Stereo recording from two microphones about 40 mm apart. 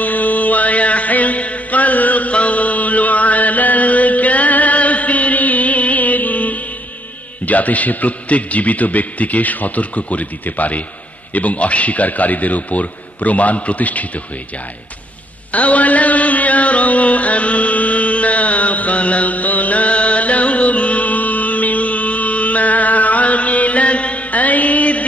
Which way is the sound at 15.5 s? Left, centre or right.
Left.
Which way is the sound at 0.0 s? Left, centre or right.
Left.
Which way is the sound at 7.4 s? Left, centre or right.
Left.